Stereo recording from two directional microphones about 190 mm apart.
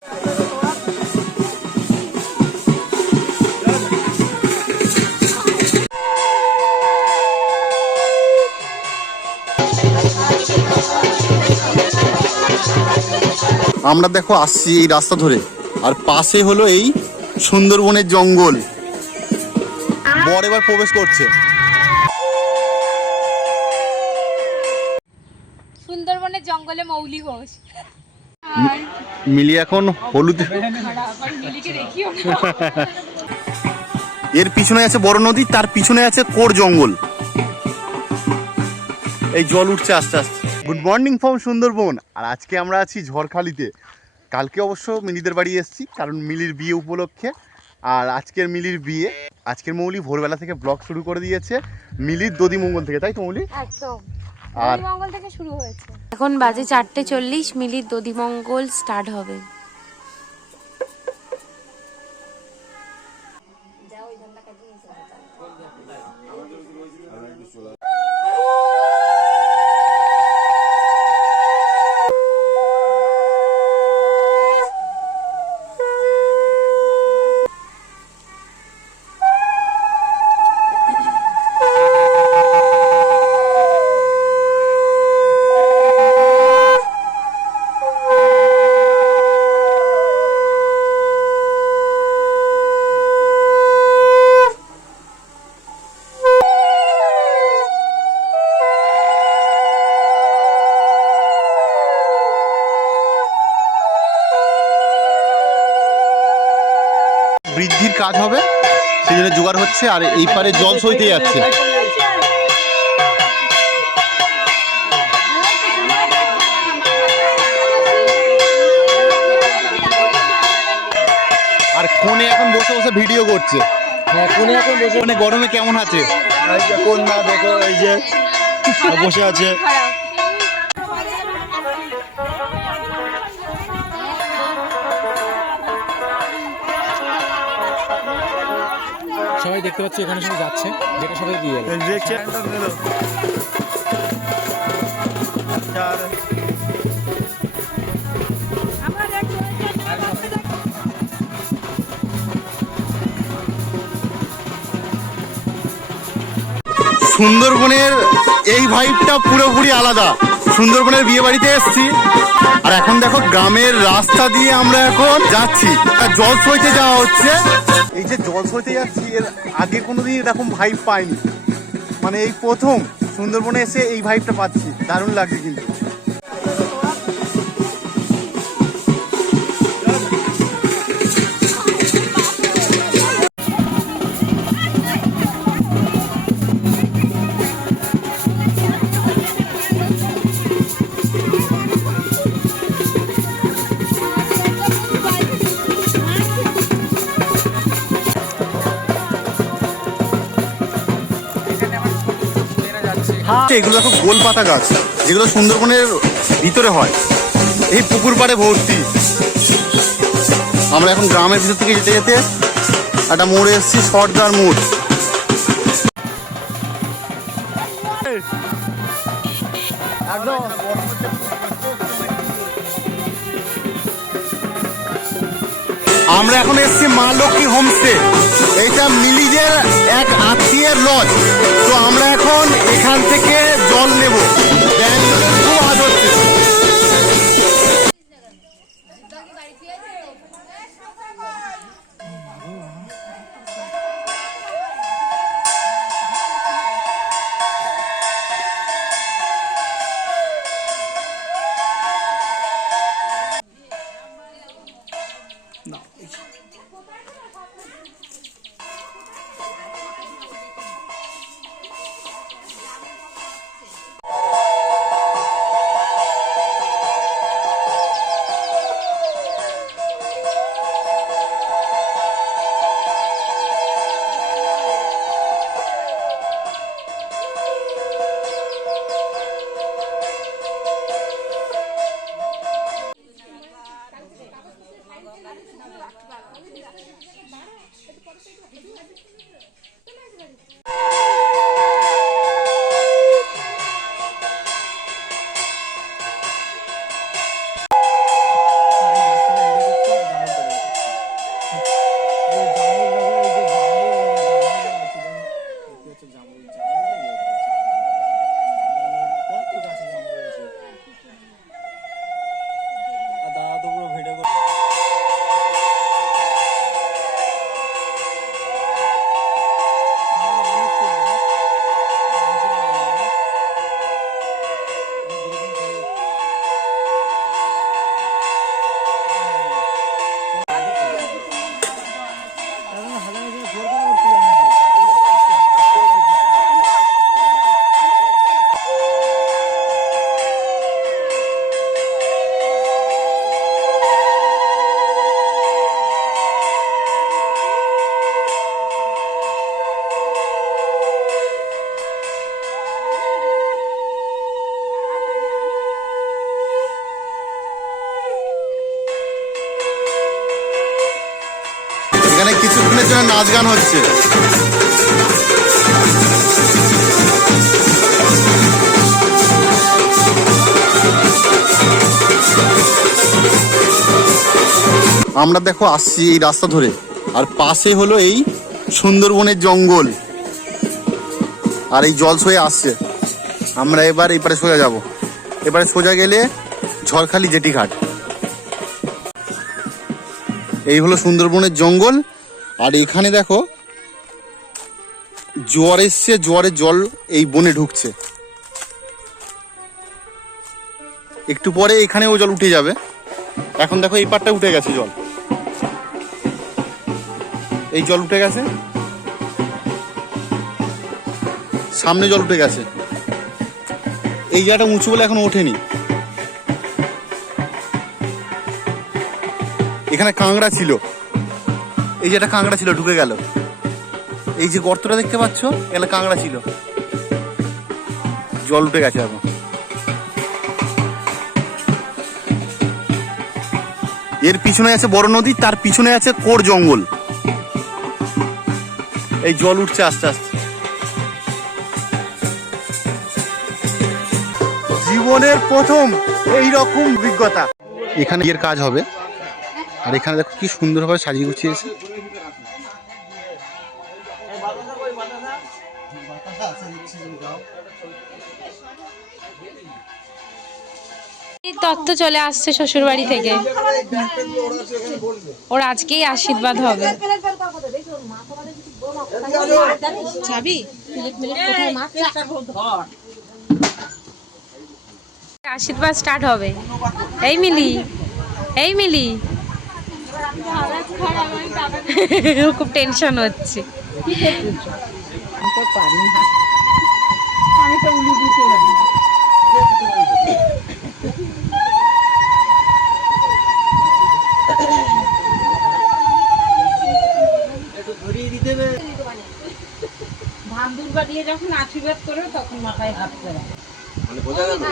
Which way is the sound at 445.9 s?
45° left (ahead or behind).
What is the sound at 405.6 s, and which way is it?
Music, 40° right (ahead or behind).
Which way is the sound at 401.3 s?
20° left (ahead or behind).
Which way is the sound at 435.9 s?
15° left (ahead or behind).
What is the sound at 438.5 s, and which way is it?
Music, 60° left (ahead or behind).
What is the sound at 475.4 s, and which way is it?
A woman's voice, centre (ahead or behind).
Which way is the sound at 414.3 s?
35° left (ahead or behind).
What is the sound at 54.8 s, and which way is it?
Speech, 15° right (ahead or behind).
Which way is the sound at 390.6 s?
15° left (ahead or behind).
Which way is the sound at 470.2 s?
45° right (ahead or behind).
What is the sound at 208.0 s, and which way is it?
Music, centre (ahead or behind).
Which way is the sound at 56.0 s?
5° left (ahead or behind).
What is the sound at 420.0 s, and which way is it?
Speech, 10° left (ahead or behind).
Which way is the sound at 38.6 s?
60° left (ahead or behind).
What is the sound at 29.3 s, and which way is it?
Speech, 10° right (ahead or behind).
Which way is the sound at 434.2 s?
15° left (ahead or behind).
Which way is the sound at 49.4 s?
Centre (ahead or behind).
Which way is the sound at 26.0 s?
25° right (ahead or behind).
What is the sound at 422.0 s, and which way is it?
Speech, 5° left (ahead or behind).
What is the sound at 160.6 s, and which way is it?
Music, 5° left (ahead or behind).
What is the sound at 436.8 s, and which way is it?
Music, 45° right (ahead or behind).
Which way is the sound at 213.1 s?
20° left (ahead or behind).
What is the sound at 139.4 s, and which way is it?
Speech, 30° left (ahead or behind).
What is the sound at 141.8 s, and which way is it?
Music, 10° right (ahead or behind).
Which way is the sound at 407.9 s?
15° left (ahead or behind).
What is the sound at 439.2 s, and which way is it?
Speech, 10° left (ahead or behind).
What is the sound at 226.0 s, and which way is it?
Speech, 10° left (ahead or behind).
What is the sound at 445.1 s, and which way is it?
Speech, 10° left (ahead or behind).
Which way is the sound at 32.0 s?
5° right (ahead or behind).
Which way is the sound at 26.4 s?
25° right (ahead or behind).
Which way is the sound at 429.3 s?
55° right (ahead or behind).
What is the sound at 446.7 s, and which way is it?
Music, 50° left (ahead or behind).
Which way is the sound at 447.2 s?
5° left (ahead or behind).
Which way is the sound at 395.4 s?
30° left (ahead or behind).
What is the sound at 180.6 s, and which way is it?
Music, 60° left (ahead or behind).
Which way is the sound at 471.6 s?
15° left (ahead or behind).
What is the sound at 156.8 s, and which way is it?
Music, 5° left (ahead or behind).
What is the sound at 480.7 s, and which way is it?
Speech, 5° right (ahead or behind).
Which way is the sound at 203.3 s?
5° left (ahead or behind).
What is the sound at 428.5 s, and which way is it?
Speech, 10° left (ahead or behind).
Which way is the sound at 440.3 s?
65° left (ahead or behind).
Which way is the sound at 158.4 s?
5° left (ahead or behind).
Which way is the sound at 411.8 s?
25° left (ahead or behind).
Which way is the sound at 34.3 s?
15° left (ahead or behind).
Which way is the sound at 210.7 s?
25° left (ahead or behind).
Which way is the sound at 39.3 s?
10° left (ahead or behind).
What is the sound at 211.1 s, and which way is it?
Speech, 10° left (ahead or behind).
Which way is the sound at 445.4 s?
30° left (ahead or behind).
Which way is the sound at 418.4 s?
45° right (ahead or behind).